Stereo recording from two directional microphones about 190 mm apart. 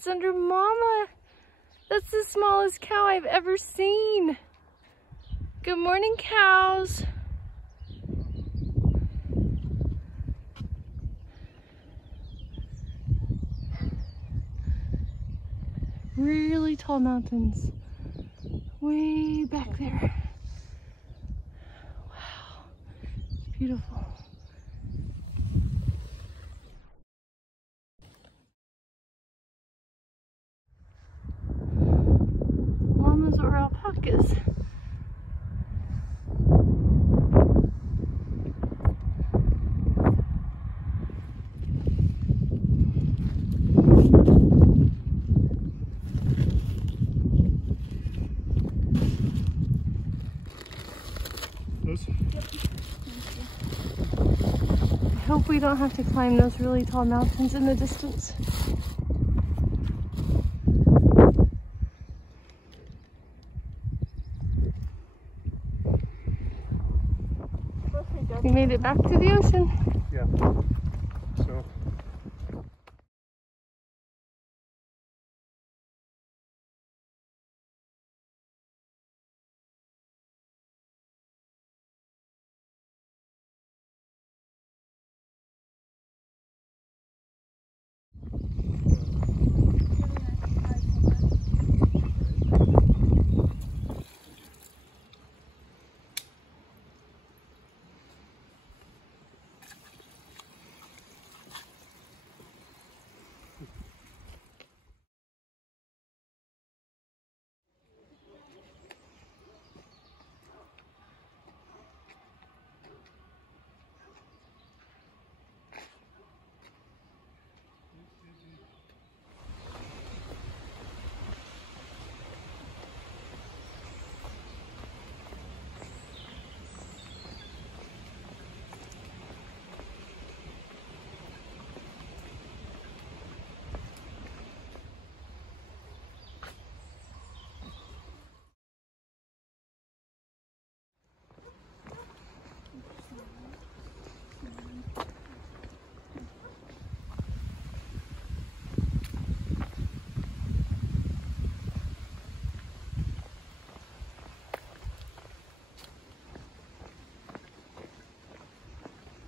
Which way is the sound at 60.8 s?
Centre (ahead or behind).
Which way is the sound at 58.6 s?
25° left (ahead or behind).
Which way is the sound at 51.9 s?
35° left (ahead or behind).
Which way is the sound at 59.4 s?
15° right (ahead or behind).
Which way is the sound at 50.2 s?
20° left (ahead or behind).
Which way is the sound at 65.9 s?
50° left (ahead or behind).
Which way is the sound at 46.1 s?
30° left (ahead or behind).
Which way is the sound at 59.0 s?
Centre (ahead or behind).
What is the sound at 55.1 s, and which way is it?
Speech, 10° left (ahead or behind).